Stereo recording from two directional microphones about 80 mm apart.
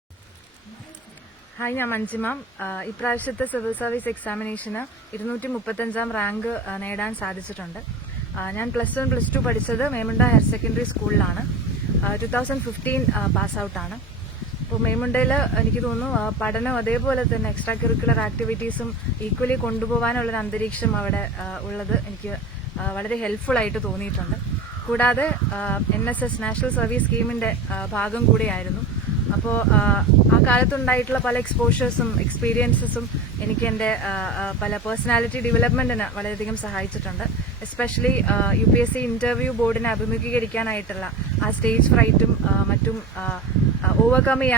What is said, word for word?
Hi, ഞാൻ മഞ്ജിമ. ഇപ്രാവശ്യത്തെ civil service എക്സാമിനേഷന് ഇരുന്നൂറ്റി മുപ്പത്തഞ്ചാം റാങ്ക് നേടാൻ സാധിച്ചിട്ടുണ്ട്. ഞാൻ പ്ലസ് വൺ പ്ലസ് ടു പഠിച്ചത് മേമുണ്ട ഹയർ സെക്കൻഡറി സ്കൂളിലാണ്. Two thousand fifteen pass ഔട്ടാണ്. അപ്പോൾ മേമുണ്ടയിൽ എനിക്ക് തോന്നുന്നു പഠനം അതേപോലെ തന്നെ എക്സ്ട്രാ കരിക്കുലർ ആക്ടിവിറ്റീസും ഈക്വലി കൊണ്ടുപോകാനുള്ളൊരു അന്തരീക്ഷം അവിടെ ഉള്ളത് എനിക്ക് വളരെ ഹെൽപ്ഫുൾ ആയിട്ട് തോന്നിയിട്ടുണ്ട്. കൂടാതെ N S S national service സ്കീമിന്റെ ഭാഗം കൂടിയായിരുന്നു. അപ്പോൾ ആ കാലത്തുണ്ടായിട്ടുള്ള പല എക്സ്പോഷേഴ്സും എക്സ്പീരിയൻസസും എനിക്ക് എൻ്റെ പല പേഴ്സണാലിറ്റി ഡെവലപ്മെന്റിന് വളരെയധികം സഹായിച്ചിട്ടുണ്ട്. Especially U P S C interview ബോർഡിനെ അഭിമുഖീകരിക്കാനായിട്ടുള്ള ആ സ്റ്റേജ് ഫ്രൈറ്റും മറ്റും ഓവർകം ചെയ്യാൻ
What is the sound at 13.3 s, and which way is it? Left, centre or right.
Speech, centre.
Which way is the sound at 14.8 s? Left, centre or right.
Centre.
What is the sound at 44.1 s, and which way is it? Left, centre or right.
Speech, centre.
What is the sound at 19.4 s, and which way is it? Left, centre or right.
Speech, left.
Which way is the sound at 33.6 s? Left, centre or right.
Centre.